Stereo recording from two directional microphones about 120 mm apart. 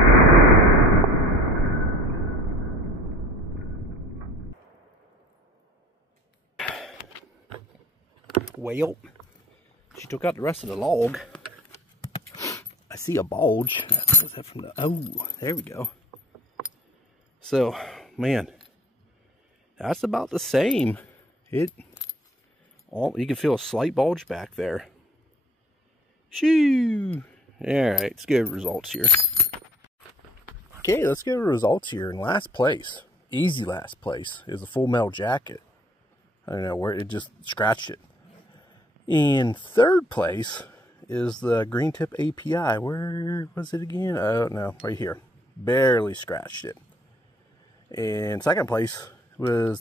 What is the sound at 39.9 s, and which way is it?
Speech, 15° left (ahead or behind).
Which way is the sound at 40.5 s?
10° left (ahead or behind).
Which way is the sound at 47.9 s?
30° left (ahead or behind).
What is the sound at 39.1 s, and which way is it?
Speech, 35° left (ahead or behind).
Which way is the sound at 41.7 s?
30° left (ahead or behind).